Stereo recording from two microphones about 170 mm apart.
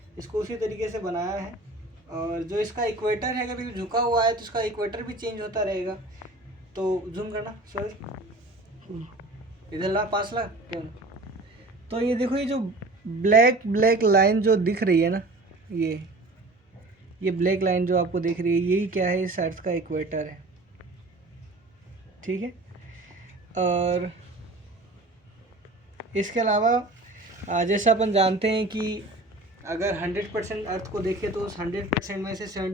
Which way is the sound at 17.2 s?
60° right (ahead or behind).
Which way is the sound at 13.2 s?
55° right (ahead or behind).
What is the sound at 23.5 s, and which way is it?
Speech, 45° right (ahead or behind).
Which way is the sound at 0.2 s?
20° right (ahead or behind).